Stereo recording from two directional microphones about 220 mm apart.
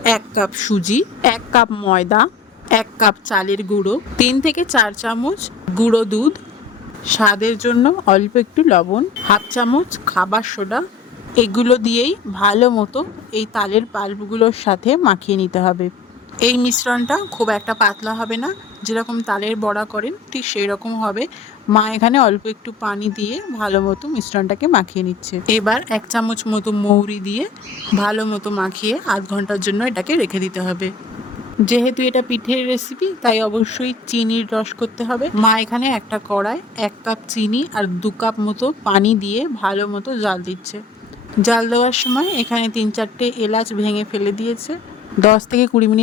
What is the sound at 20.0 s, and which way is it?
Speech, 30° left (ahead or behind).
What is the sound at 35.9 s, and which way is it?
Speech, centre (ahead or behind).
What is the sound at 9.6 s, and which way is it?
Speech, 25° left (ahead or behind).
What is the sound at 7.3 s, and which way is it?
Speech, 35° left (ahead or behind).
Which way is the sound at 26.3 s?
30° left (ahead or behind).